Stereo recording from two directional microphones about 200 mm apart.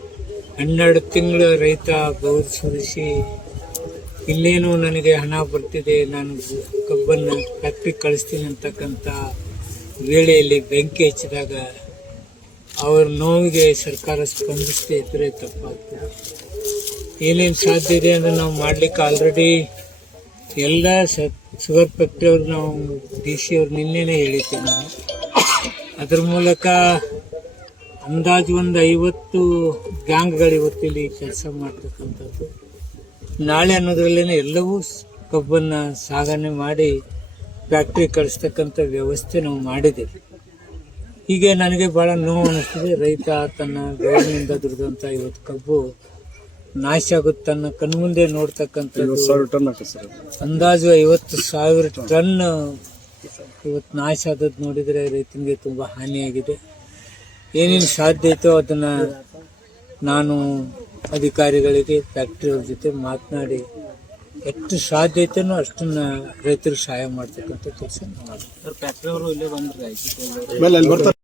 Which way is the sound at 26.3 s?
Centre (ahead or behind).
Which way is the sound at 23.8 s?
Centre (ahead or behind).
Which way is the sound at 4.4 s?
5° left (ahead or behind).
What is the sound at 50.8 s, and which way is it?
Speech, centre (ahead or behind).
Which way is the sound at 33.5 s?
Centre (ahead or behind).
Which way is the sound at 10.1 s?
50° left (ahead or behind).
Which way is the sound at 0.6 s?
Centre (ahead or behind).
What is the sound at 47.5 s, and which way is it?
Speech, centre (ahead or behind).